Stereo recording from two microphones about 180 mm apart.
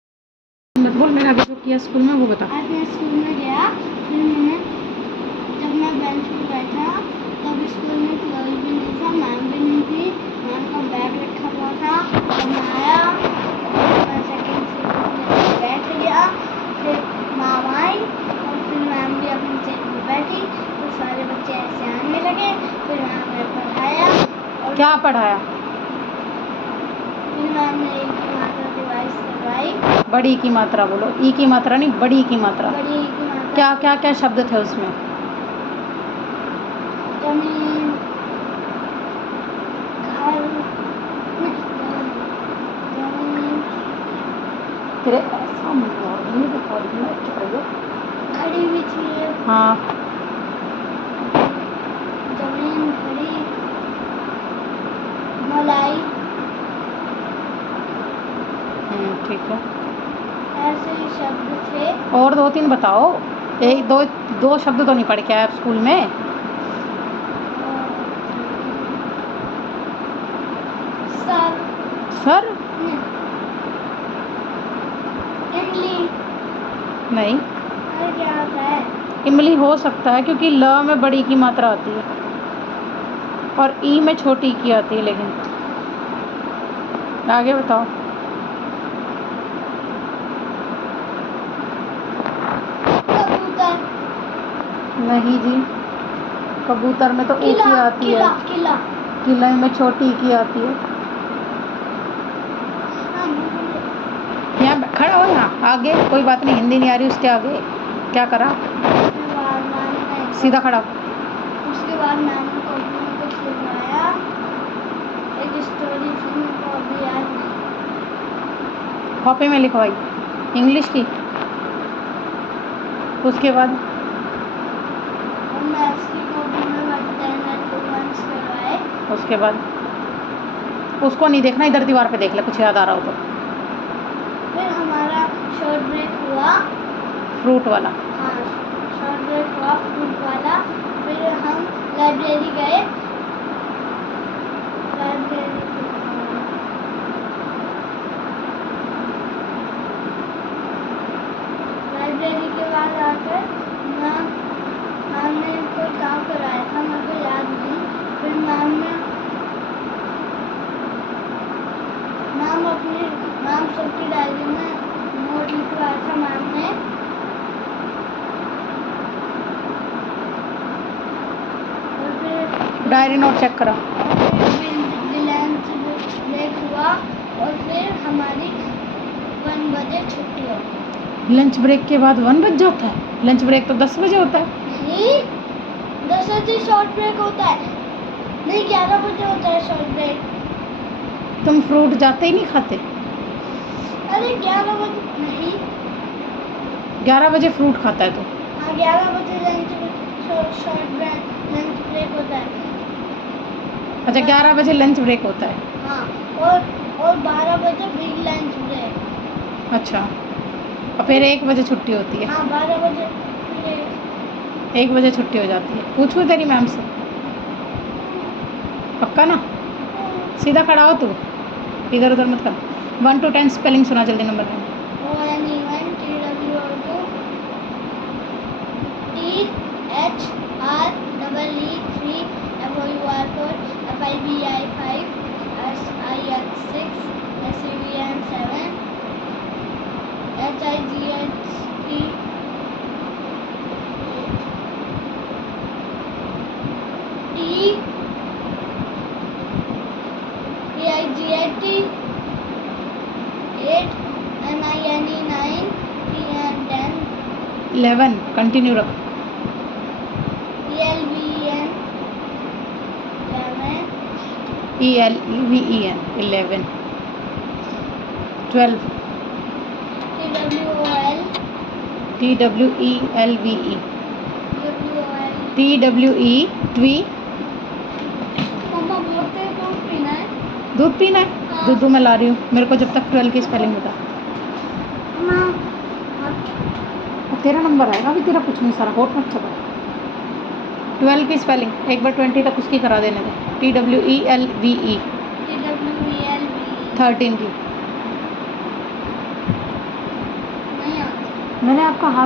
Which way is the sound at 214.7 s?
50° right (ahead or behind).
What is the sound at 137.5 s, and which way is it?
A woman's voice, 40° right (ahead or behind).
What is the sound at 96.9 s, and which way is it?
Speech, 20° right (ahead or behind).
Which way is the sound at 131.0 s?
40° right (ahead or behind).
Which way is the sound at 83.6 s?
35° right (ahead or behind).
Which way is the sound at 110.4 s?
35° right (ahead or behind).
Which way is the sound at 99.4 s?
20° right (ahead or behind).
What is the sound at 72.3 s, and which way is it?
A woman's voice, 40° right (ahead or behind).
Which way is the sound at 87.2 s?
30° right (ahead or behind).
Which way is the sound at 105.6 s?
45° right (ahead or behind).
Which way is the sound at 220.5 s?
40° right (ahead or behind).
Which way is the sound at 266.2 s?
45° right (ahead or behind).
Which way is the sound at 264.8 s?
45° right (ahead or behind).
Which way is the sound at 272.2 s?
45° right (ahead or behind).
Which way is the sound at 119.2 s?
35° right (ahead or behind).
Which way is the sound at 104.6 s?
45° right (ahead or behind).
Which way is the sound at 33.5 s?
45° right (ahead or behind).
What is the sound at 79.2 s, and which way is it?
A woman's voice, 35° right (ahead or behind).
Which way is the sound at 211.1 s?
45° right (ahead or behind).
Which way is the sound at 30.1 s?
40° right (ahead or behind).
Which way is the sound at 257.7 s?
40° right (ahead or behind).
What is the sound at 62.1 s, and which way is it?
A woman's voice, 40° right (ahead or behind).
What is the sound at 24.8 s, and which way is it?
A woman's voice, 40° right (ahead or behind).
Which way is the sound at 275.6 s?
45° right (ahead or behind).